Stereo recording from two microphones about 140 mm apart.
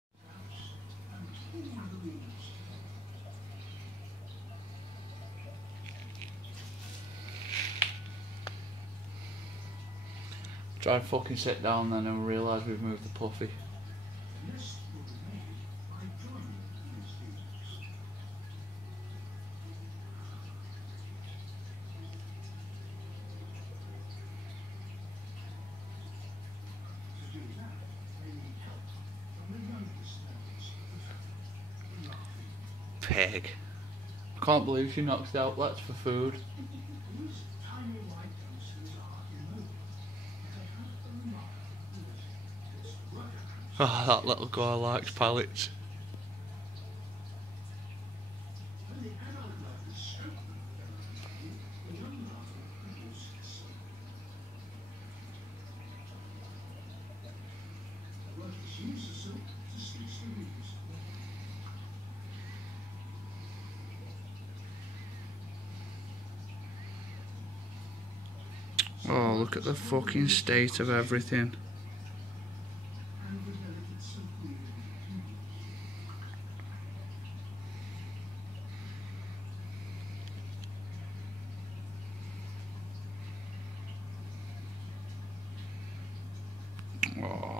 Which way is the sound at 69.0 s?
5° right (ahead or behind).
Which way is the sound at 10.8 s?
40° right (ahead or behind).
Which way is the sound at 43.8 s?
10° right (ahead or behind).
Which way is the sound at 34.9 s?
40° right (ahead or behind).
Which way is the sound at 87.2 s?
10° right (ahead or behind).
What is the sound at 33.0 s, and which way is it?
Speech, 5° right (ahead or behind).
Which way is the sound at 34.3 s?
25° right (ahead or behind).